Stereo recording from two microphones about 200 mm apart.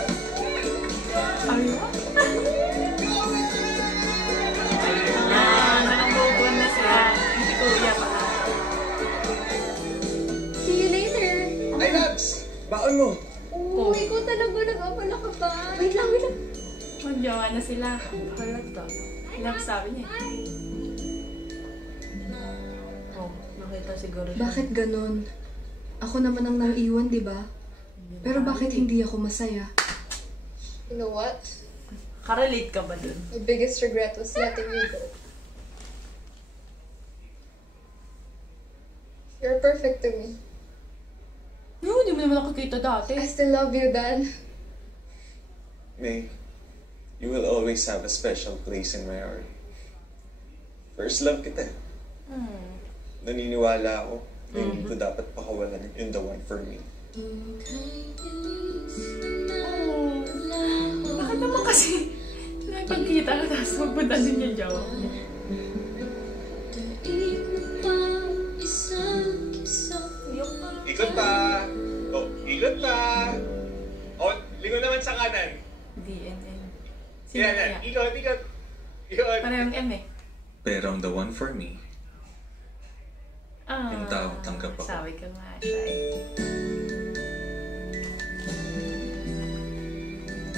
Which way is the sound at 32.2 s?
10° right (ahead or behind).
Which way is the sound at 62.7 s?
5° left (ahead or behind).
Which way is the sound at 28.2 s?
10° left (ahead or behind).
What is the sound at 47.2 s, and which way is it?
A woman's voice, 10° left (ahead or behind).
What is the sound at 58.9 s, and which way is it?
Music, 10° left (ahead or behind).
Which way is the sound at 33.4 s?
10° left (ahead or behind).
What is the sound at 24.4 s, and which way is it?
A woman's voice, 10° left (ahead or behind).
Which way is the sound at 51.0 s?
10° left (ahead or behind).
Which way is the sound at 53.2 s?
10° left (ahead or behind).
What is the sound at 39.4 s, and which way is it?
A woman's voice, 5° left (ahead or behind).